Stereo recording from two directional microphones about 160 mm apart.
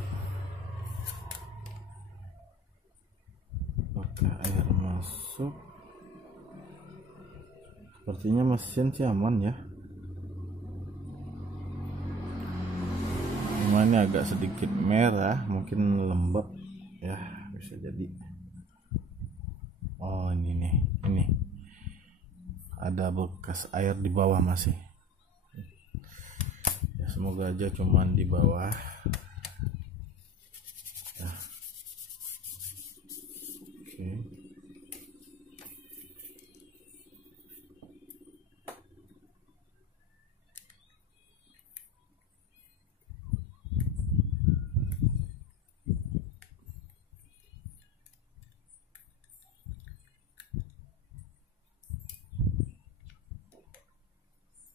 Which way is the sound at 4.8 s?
35° right (ahead or behind).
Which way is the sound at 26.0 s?
55° right (ahead or behind).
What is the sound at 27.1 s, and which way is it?
Speech, 50° right (ahead or behind).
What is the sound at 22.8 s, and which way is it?
Speech, 55° right (ahead or behind).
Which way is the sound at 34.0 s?
45° right (ahead or behind).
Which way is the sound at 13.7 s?
50° right (ahead or behind).